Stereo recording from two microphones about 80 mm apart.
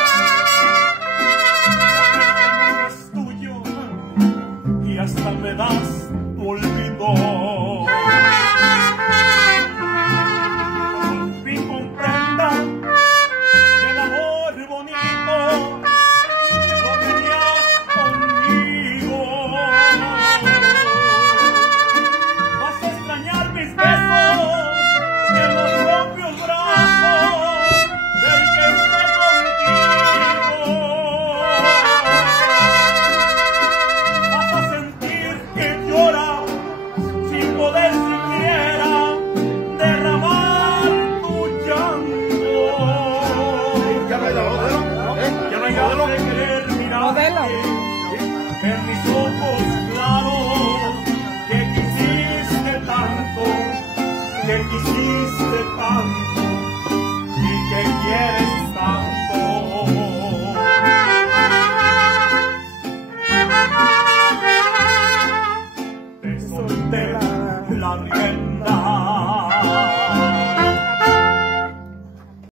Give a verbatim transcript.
Es tuyo y hasta me das tu olvido. Por fin comprenda que el amor bonito lo tenías conmigo. Vas a extrañar mis besos en los propios brazos del que esté contigo. Vas a sentir que llora sin poder siquiera derramar tu llanto. ¿Ya no hay modelo? ¿Eh? ¿Ya no hay modelo? Modelo. En mis ojos claros que quisiste tanto, que quisiste tanto y que quieres tanto. Te solté la rienda.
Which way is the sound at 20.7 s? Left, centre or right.
Left.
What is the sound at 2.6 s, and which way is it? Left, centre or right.
Music, left.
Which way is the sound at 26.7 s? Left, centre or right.
Left.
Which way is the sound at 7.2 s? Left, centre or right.
Centre.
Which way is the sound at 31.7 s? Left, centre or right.
Left.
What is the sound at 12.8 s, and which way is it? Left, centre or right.
Trumpet, left.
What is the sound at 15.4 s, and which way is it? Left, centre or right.
Music, left.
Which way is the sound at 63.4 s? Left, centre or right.
Left.